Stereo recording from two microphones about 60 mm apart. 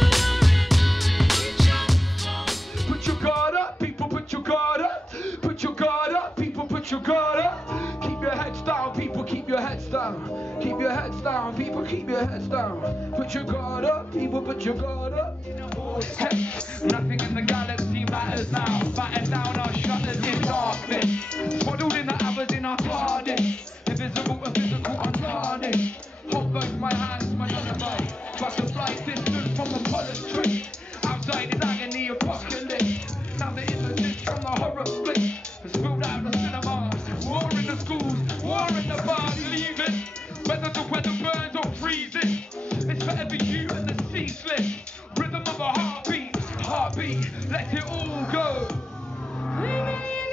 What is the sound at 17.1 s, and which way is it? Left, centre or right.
Music, left.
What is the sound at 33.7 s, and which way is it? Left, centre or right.
Music, centre.